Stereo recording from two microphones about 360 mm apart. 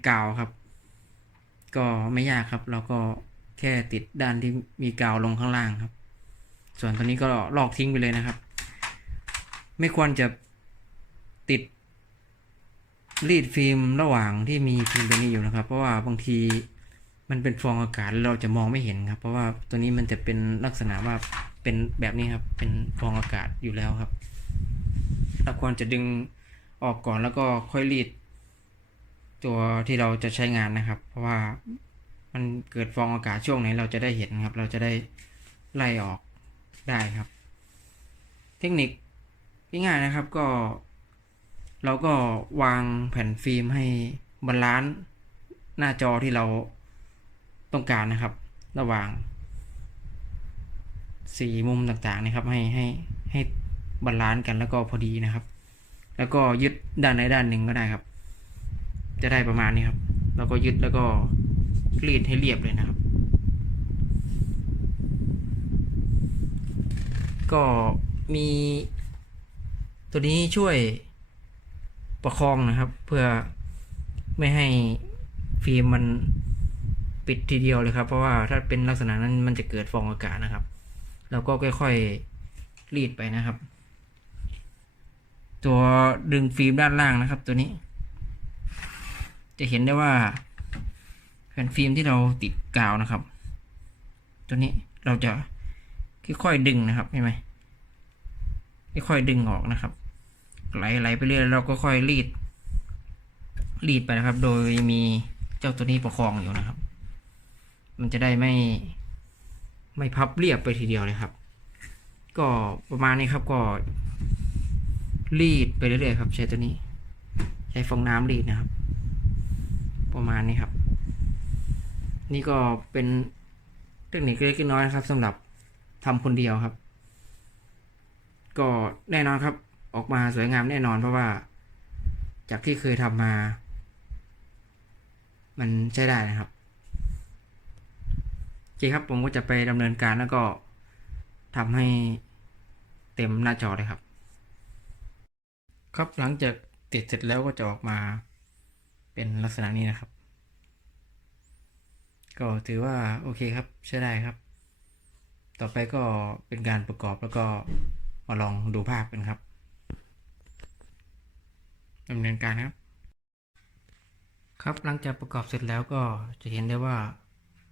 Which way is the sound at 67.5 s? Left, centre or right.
Centre.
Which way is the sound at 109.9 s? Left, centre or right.
Centre.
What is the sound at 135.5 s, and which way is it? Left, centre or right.
A man's voice, right.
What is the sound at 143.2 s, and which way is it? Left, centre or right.
Speech, centre.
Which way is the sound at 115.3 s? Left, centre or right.
Centre.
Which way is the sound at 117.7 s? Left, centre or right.
Centre.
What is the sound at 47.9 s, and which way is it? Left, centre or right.
Speech, centre.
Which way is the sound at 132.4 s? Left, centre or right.
Centre.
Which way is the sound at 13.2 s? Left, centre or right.
Centre.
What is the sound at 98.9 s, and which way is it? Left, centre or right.
Speech, centre.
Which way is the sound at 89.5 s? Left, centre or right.
Centre.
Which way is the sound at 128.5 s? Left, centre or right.
Centre.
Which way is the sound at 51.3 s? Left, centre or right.
Centre.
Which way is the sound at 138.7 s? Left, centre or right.
Centre.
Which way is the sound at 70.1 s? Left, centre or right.
Centre.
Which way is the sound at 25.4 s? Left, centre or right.
Centre.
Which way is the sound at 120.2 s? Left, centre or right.
Centre.